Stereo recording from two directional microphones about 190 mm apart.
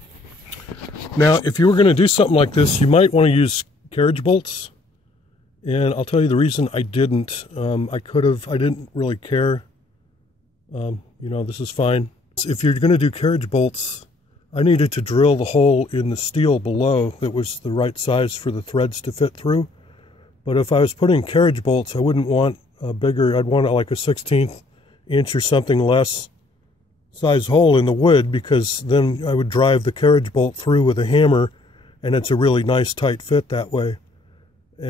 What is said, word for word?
Now, if you were going to do something like this, you might want to use carriage bolts. And I'll tell you the reason I didn't. Um, I could have, I didn't really care. Um, you know, this is fine. If you're going to do carriage bolts, I needed to drill the hole in the steel below that was the right size for the threads to fit through. But if I was putting carriage bolts, I wouldn't want a bigger, I'd want like a sixteenth inch or something less size hole in the wood, because then I would drive the carriage bolt through with a hammer, and it's a really nice tight fit that way.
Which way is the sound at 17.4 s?
30° left (ahead or behind).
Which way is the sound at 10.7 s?
30° left (ahead or behind).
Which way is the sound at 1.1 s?
20° left (ahead or behind).